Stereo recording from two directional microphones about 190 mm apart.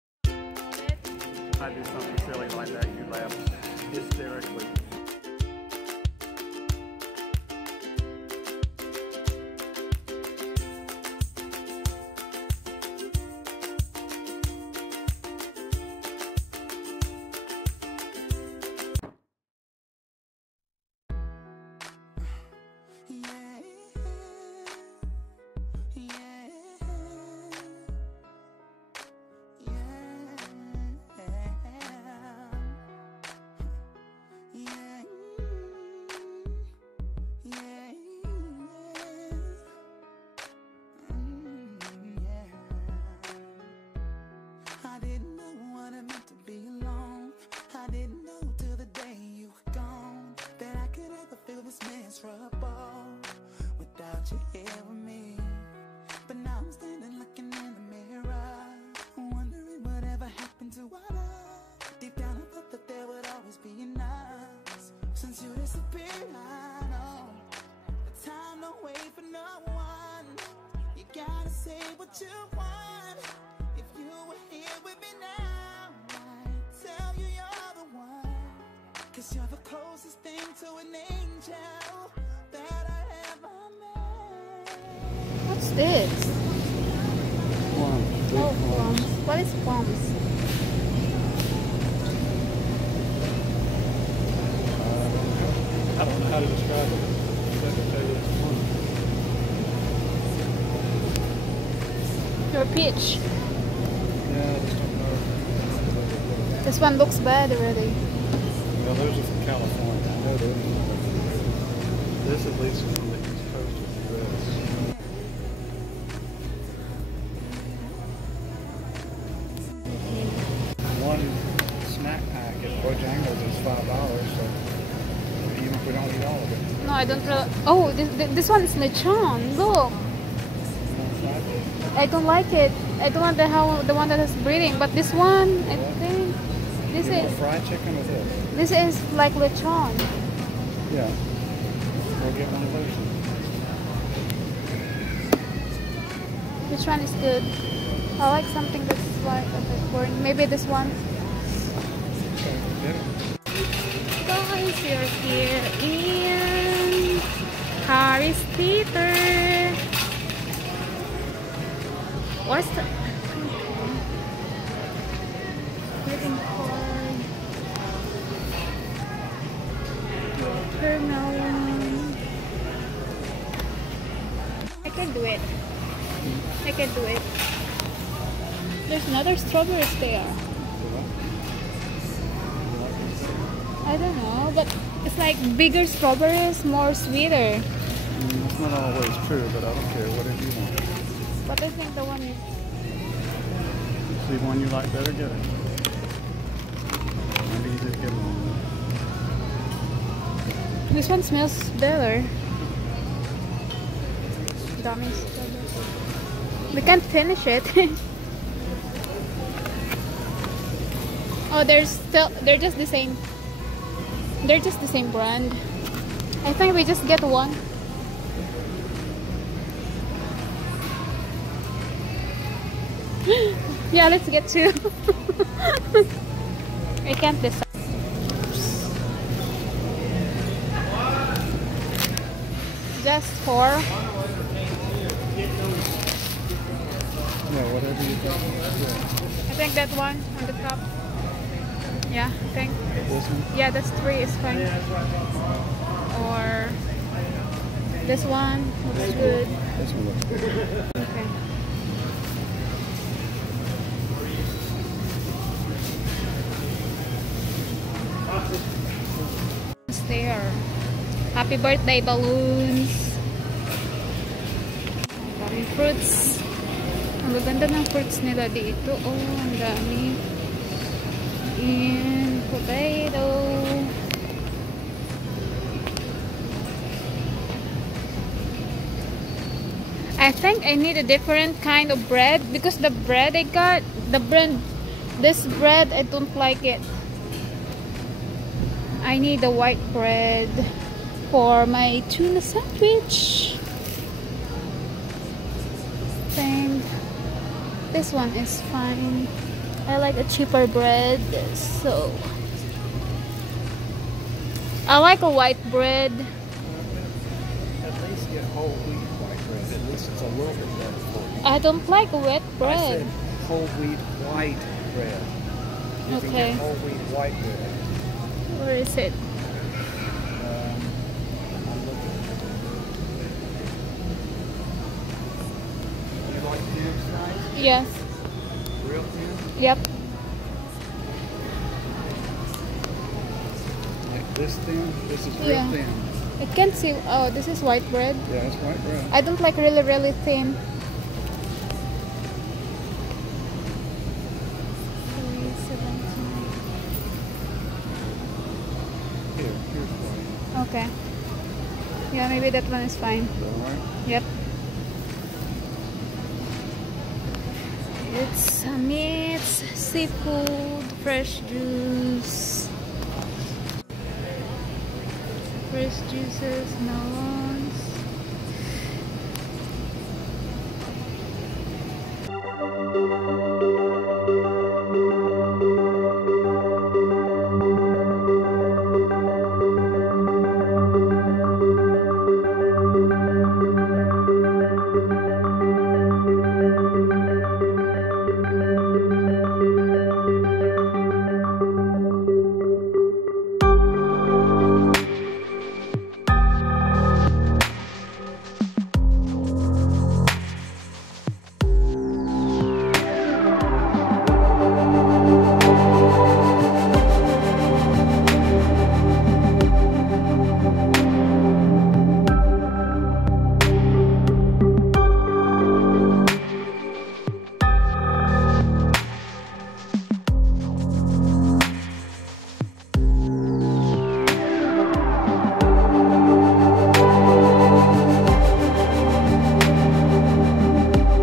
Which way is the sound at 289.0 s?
10° right (ahead or behind).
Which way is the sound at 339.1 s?
20° right (ahead or behind).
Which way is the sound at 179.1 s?
30° right (ahead or behind).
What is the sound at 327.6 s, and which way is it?
Speech, 20° right (ahead or behind).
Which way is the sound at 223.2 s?
30° right (ahead or behind).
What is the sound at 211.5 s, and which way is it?
Speech, 20° right (ahead or behind).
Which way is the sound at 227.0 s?
5° right (ahead or behind).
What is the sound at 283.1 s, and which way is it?
Speech, centre (ahead or behind).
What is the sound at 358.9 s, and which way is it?
Music, 5° right (ahead or behind).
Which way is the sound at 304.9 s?
Centre (ahead or behind).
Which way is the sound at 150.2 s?
10° right (ahead or behind).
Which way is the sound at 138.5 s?
15° right (ahead or behind).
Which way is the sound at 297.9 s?
15° right (ahead or behind).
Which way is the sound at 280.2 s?
5° right (ahead or behind).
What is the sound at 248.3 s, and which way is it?
Speech, 20° right (ahead or behind).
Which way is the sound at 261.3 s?
Centre (ahead or behind).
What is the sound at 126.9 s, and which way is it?
Speech, centre (ahead or behind).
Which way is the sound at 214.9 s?
25° right (ahead or behind).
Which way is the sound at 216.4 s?
10° right (ahead or behind).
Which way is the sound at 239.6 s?
Centre (ahead or behind).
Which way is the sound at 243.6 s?
10° right (ahead or behind).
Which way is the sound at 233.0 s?
15° right (ahead or behind).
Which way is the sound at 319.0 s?
5° right (ahead or behind).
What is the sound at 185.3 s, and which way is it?
Speech, 40° right (ahead or behind).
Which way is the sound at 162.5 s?
5° right (ahead or behind).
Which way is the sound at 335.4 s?
20° right (ahead or behind).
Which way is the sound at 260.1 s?
Centre (ahead or behind).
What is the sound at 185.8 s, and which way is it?
Speech, 20° right (ahead or behind).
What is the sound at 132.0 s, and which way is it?
Speech, 15° right (ahead or behind).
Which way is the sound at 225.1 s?
15° right (ahead or behind).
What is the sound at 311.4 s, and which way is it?
Speech, 30° right (ahead or behind).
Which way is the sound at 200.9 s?
25° right (ahead or behind).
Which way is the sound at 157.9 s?
10° right (ahead or behind).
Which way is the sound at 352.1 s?
15° right (ahead or behind).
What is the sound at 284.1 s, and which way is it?
Speech, 20° right (ahead or behind).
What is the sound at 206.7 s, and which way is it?
Speech, 15° right (ahead or behind).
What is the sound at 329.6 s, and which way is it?
Speech, 15° right (ahead or behind).